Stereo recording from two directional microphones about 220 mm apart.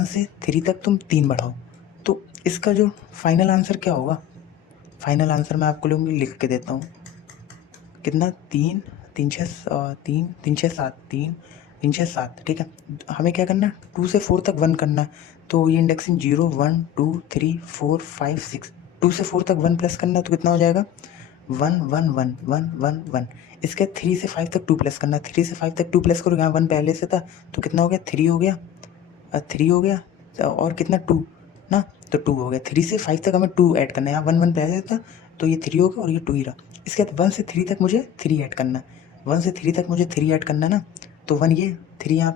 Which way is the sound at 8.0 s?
40° left (ahead or behind).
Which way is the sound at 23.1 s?
35° left (ahead or behind).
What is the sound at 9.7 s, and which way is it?
Speech, 40° left (ahead or behind).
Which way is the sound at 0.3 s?
35° left (ahead or behind).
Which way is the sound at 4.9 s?
40° left (ahead or behind).